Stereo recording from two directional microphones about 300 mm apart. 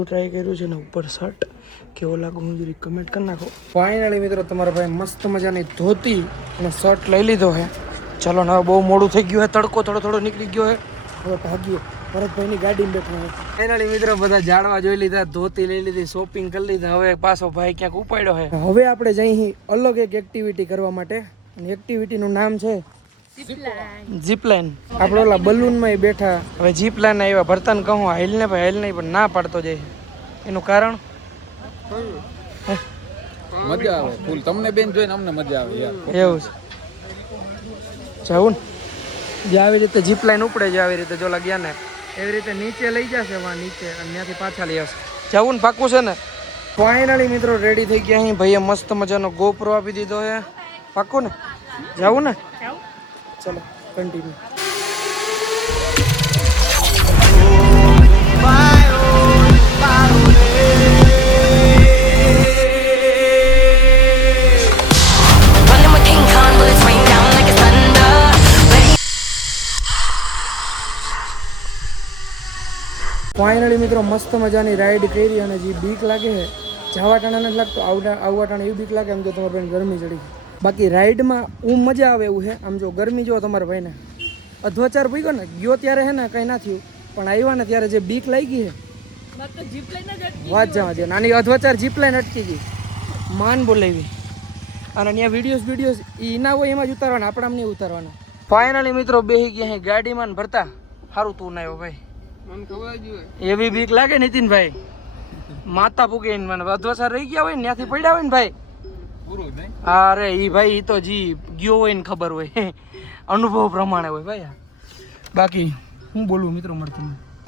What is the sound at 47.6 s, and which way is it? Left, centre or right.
Speech, centre.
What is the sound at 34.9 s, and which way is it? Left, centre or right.
Speech, right.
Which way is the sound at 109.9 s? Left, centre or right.
Centre.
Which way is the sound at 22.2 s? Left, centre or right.
Right.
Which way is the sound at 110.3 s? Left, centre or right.
Centre.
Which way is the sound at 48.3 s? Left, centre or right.
Centre.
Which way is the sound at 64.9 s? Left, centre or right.
Centre.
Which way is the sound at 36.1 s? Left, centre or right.
Centre.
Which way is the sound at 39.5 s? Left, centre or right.
Centre.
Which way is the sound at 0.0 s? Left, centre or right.
Centre.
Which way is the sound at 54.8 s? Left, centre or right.
Centre.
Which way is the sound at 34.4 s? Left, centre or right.
Centre.